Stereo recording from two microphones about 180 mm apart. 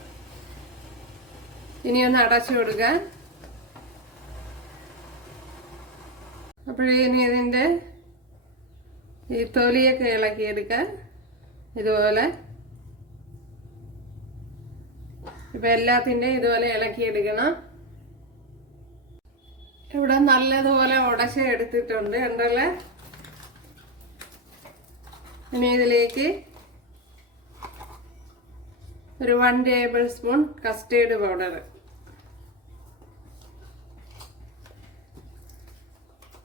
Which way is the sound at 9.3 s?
60° right (ahead or behind).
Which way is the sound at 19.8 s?
55° right (ahead or behind).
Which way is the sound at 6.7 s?
65° right (ahead or behind).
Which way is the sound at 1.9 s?
60° right (ahead or behind).